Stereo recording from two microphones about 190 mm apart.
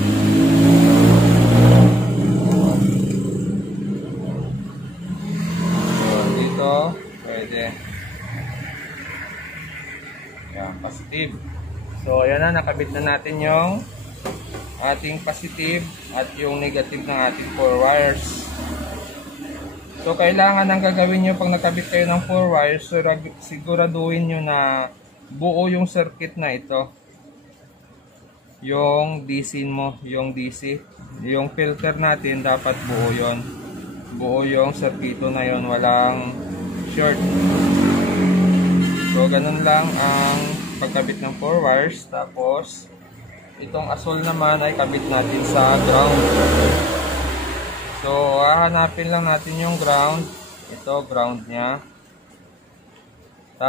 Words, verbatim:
Dito, pwede. Yan, positive. So, ayan na, nakabit na natin yung ating positive at yung negative ng ating four wires. So, kailangan ang gagawin nyo pag nakabit kayo ng four wires, so, siguraduhin nyo na buo yung circuit na ito. Yung D C mo, yung D C. Yung filter natin, dapat buo yon. Buo yung circuito na yon, walang short. So, ganun lang ang pagkabit ng four wires. Tapos, itong asol naman ay kabit natin sa ground. So, hahanapin lang natin yung ground. Ito, ground niya.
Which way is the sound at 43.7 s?
30° left (ahead or behind).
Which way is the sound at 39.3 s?
40° left (ahead or behind).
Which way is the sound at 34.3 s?
40° left (ahead or behind).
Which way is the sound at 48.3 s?
35° left (ahead or behind).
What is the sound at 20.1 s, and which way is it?
Speech, 40° left (ahead or behind).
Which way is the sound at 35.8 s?
40° left (ahead or behind).